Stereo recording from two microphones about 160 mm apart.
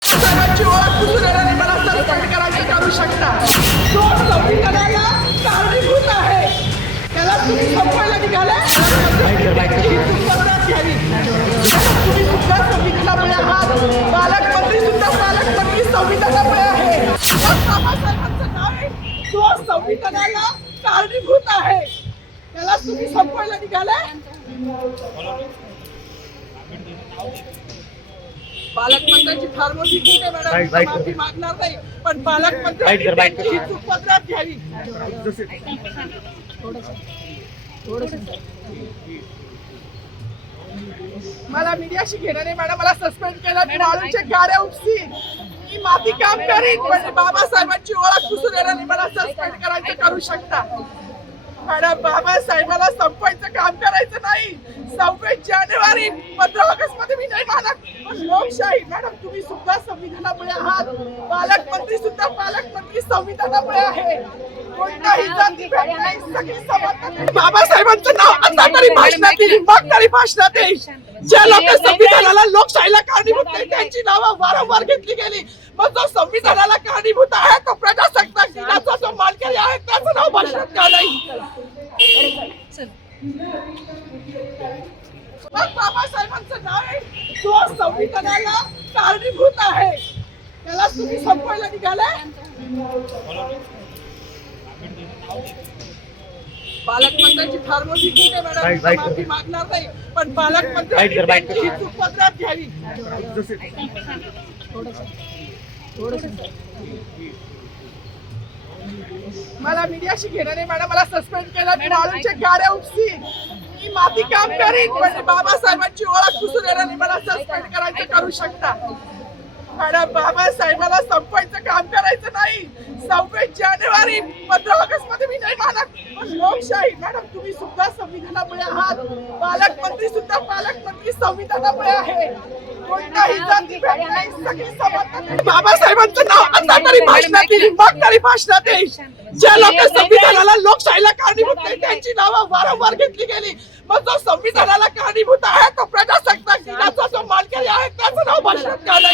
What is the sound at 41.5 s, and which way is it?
Speech, 30° right (ahead or behind).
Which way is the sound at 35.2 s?
65° left (ahead or behind).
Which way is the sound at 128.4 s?
30° right (ahead or behind).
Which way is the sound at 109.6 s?
30° right (ahead or behind).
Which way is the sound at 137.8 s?
20° right (ahead or behind).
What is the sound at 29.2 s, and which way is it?
A man's voice, 35° right (ahead or behind).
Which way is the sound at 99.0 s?
40° right (ahead or behind).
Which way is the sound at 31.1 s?
40° right (ahead or behind).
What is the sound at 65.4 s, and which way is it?
Speech, 25° right (ahead or behind).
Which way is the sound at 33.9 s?
55° right (ahead or behind).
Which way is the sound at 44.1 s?
30° right (ahead or behind).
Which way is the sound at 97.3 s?
35° right (ahead or behind).